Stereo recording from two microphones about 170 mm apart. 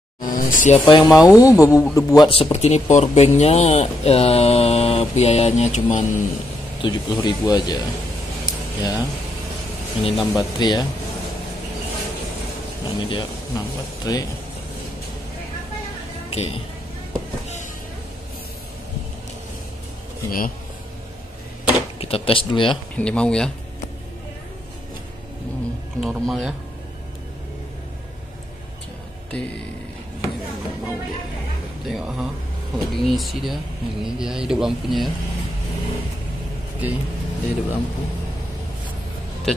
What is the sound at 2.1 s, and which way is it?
Speech, 30° left (ahead or behind).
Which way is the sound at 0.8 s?
25° left (ahead or behind).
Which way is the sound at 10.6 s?
25° left (ahead or behind).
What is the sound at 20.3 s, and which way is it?
A man's voice, 55° left (ahead or behind).